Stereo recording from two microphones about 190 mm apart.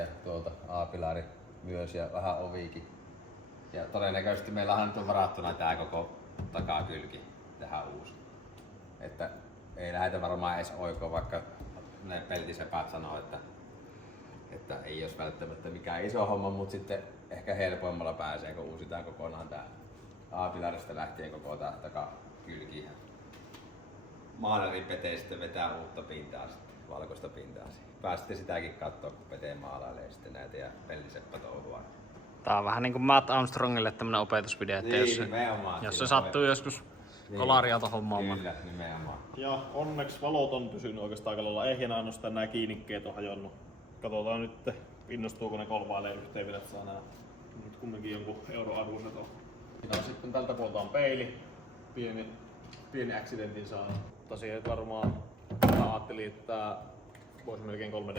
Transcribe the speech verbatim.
tuota A-pilari myös ja vähän oviikin. Ja todennäköisesti meillä on varattuna tää koko takakylki tähän uusi. Että ei lähdetä varmaan edes oikoon, vaikka ne peltisepät sanoo, että, että ei olisi välttämättä mikään iso homma, mutta sitten ehkä helpoimmalla pääsee, kun uusitaan kokonaan tää A-pilarista lähtien koko tää takakylki. Maalari Pete sitten vetää uutta pintaa, sitten, valkoista pintaa. Pääsitte sitäkin katsoa, kun Pete maalailee sitten näitä ja peltiseppä touhua. Tää on vähän niinku Matt Armstrongille tämmönen opetusvideo, että niin, jos, jos se sattuu joskus niin, kolariauto hommaamaan. Kyllä, nimenomaan. Ja onneksi valot on pysynyt oikeastaan aika lailla ehjänä, ainoastaan nää kiinnikkeet on hajonnut. Katsotaan nyt, innostuuko ne kolvailee yhteen vielä, että saa nää nyt kumminkin jonkun euroarvoiset on. Siinä on sitten tältä puolta on peili, pieni, pieni accidentin saa. Tosiaan varmaan ajattelin, että tää voisi melkein kolme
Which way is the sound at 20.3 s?
5° left (ahead or behind).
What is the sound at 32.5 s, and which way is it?
Speech, 10° left (ahead or behind).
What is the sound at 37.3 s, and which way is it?
Speech, 20° left (ahead or behind).